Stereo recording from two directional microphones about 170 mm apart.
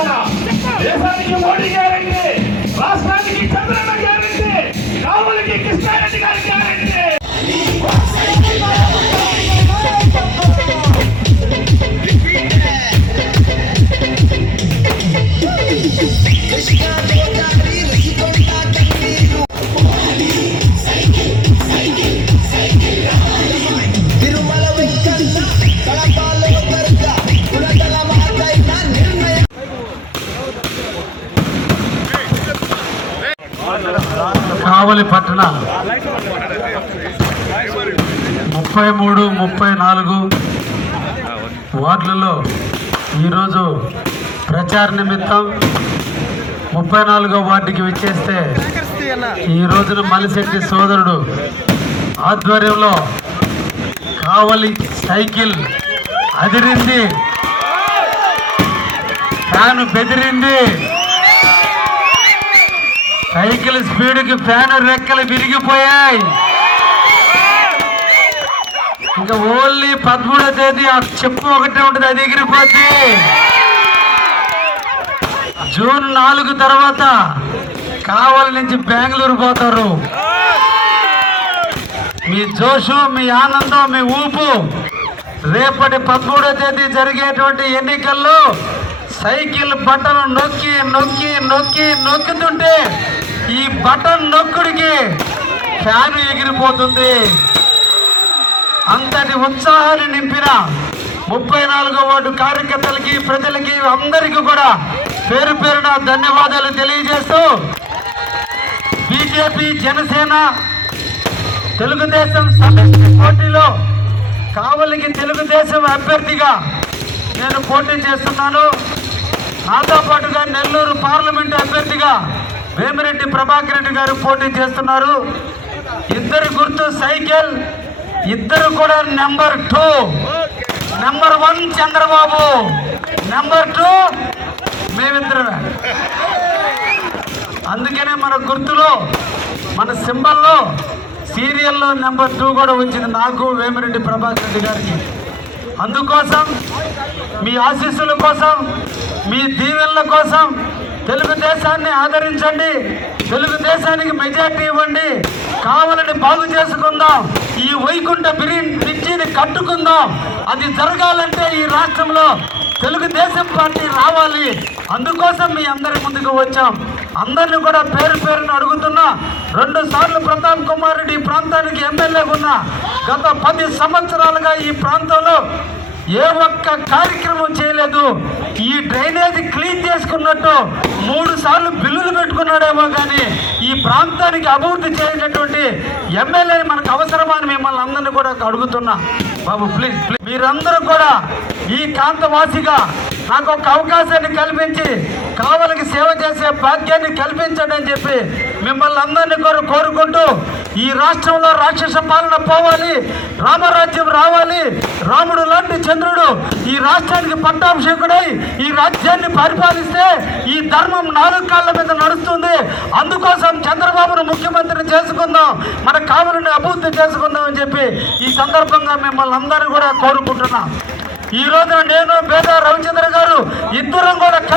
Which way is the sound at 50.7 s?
5° right (ahead or behind).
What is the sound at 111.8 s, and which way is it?
A man's voice, 10° right (ahead or behind).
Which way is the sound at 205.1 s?
10° right (ahead or behind).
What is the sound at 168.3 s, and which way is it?
A man's voice, 5° right (ahead or behind).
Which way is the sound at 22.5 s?
50° right (ahead or behind).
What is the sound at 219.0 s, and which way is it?
A man's voice, 5° right (ahead or behind).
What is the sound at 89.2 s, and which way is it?
A man's voice, 5° right (ahead or behind).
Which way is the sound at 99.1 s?
5° right (ahead or behind).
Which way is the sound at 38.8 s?
5° right (ahead or behind).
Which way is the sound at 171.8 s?
10° right (ahead or behind).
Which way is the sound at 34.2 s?
Centre (ahead or behind).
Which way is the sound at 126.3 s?
5° right (ahead or behind).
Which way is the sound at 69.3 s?
5° right (ahead or behind).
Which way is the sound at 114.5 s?
10° right (ahead or behind).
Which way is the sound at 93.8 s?
5° right (ahead or behind).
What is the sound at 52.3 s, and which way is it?
A man's voice, 5° right (ahead or behind).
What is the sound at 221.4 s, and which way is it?
A man's voice, 5° right (ahead or behind).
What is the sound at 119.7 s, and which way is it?
A man's voice, 5° right (ahead or behind).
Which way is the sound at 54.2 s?
5° right (ahead or behind).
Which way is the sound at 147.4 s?
10° right (ahead or behind).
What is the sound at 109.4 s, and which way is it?
A man's voice, 10° right (ahead or behind).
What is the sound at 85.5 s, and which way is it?
A man's voice, 5° right (ahead or behind).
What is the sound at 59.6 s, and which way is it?
A man's voice, 5° right (ahead or behind).